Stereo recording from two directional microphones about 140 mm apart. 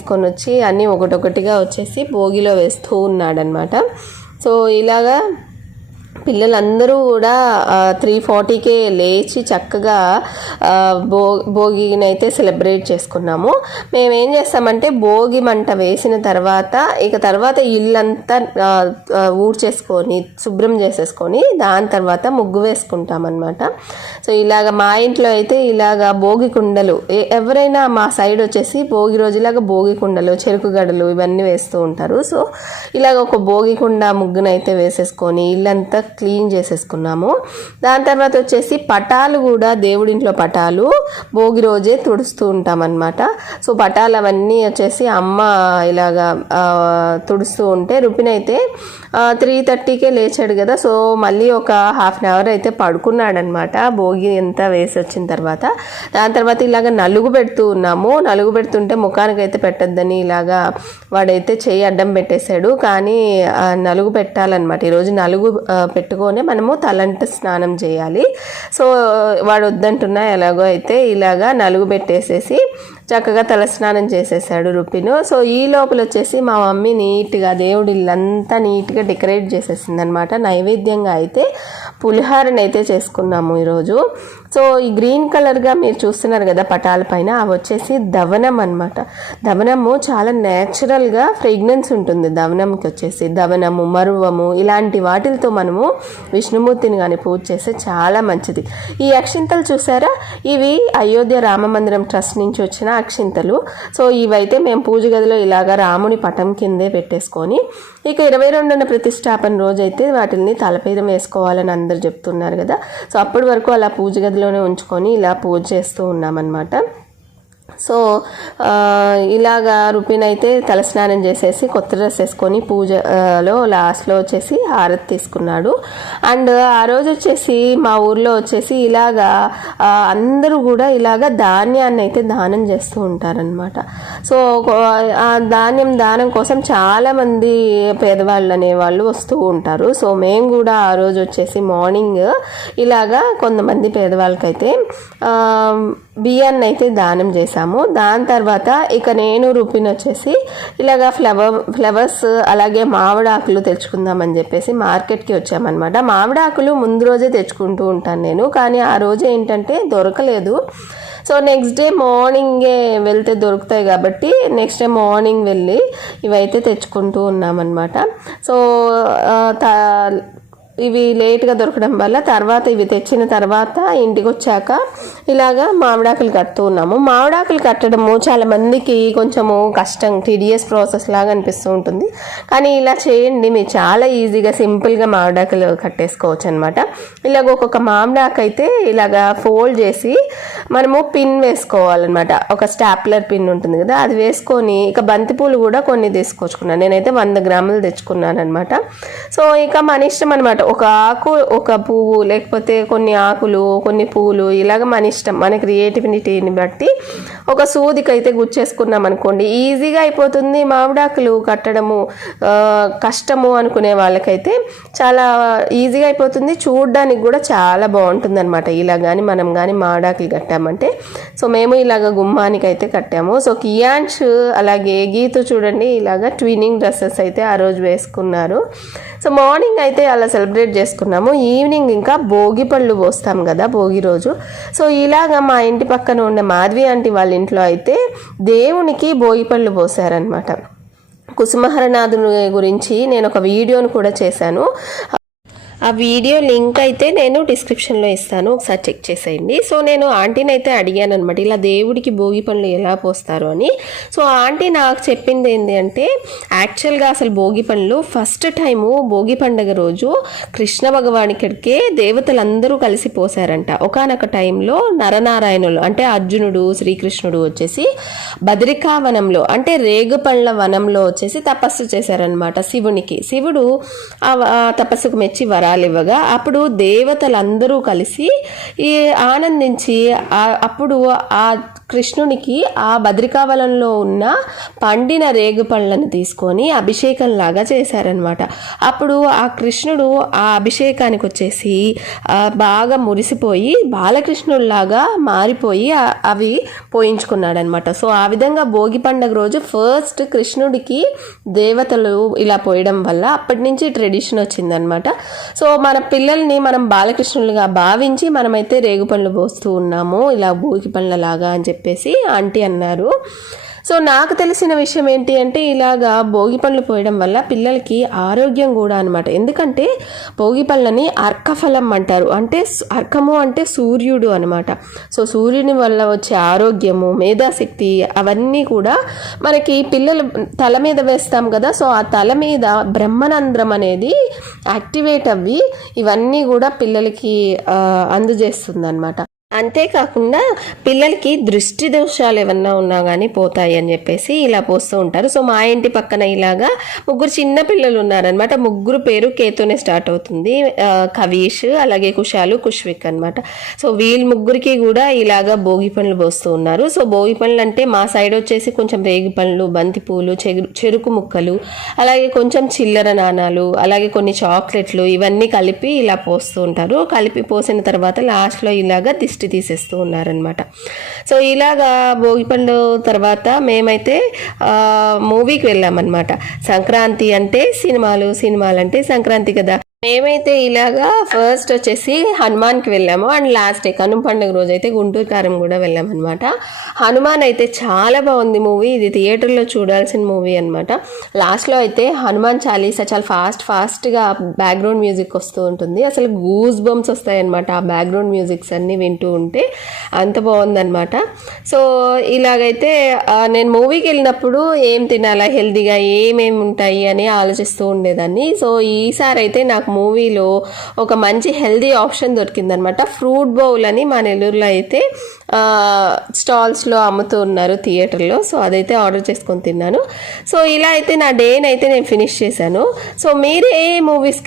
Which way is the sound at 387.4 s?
45° right (ahead or behind).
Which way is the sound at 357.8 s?
50° right (ahead or behind).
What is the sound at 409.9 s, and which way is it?
Speech, 30° right (ahead or behind).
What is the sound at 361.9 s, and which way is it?
A woman's voice, 45° right (ahead or behind).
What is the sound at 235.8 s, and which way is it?
A woman's voice, 20° right (ahead or behind).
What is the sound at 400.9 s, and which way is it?
A woman's voice, 45° right (ahead or behind).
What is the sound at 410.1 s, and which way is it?
Speech, 45° right (ahead or behind).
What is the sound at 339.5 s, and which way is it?
A woman's voice, 50° right (ahead or behind).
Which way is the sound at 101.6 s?
15° right (ahead or behind).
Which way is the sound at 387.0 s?
25° right (ahead or behind).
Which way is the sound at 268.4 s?
45° right (ahead or behind).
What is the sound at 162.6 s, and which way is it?
A woman's voice, 40° right (ahead or behind).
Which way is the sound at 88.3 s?
20° right (ahead or behind).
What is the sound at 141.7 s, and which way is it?
A woman's voice, 30° right (ahead or behind).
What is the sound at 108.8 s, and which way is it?
Speech, 35° right (ahead or behind).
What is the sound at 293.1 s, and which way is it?
A woman's voice, 45° right (ahead or behind).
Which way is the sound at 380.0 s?
45° right (ahead or behind).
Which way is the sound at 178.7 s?
35° right (ahead or behind).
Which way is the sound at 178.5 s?
20° right (ahead or behind).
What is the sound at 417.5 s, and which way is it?
A woman's voice, 40° right (ahead or behind).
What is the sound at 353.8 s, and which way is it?
A woman's voice, 65° right (ahead or behind).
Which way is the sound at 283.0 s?
35° right (ahead or behind).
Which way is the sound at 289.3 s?
50° right (ahead or behind).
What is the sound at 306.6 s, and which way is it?
A woman's voice, 25° right (ahead or behind).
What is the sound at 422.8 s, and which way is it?
Speech, 40° right (ahead or behind).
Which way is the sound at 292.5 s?
45° right (ahead or behind).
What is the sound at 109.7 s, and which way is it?
Speech, 35° right (ahead or behind).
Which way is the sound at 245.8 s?
50° right (ahead or behind).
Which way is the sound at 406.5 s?
30° right (ahead or behind).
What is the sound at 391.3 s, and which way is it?
A woman's voice, 35° right (ahead or behind).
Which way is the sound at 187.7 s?
10° right (ahead or behind).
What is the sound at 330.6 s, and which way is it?
Speech, 35° right (ahead or behind).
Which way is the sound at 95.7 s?
5° right (ahead or behind).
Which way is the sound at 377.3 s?
70° right (ahead or behind).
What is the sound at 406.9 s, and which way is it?
Speech, 40° right (ahead or behind).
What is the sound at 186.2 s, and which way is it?
A woman's voice, 30° right (ahead or behind).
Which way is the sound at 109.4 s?
20° right (ahead or behind).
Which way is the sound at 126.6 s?
40° right (ahead or behind).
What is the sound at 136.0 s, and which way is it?
Speech, 30° right (ahead or behind).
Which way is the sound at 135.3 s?
20° right (ahead or behind).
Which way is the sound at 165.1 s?
30° right (ahead or behind).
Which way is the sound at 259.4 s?
50° right (ahead or behind).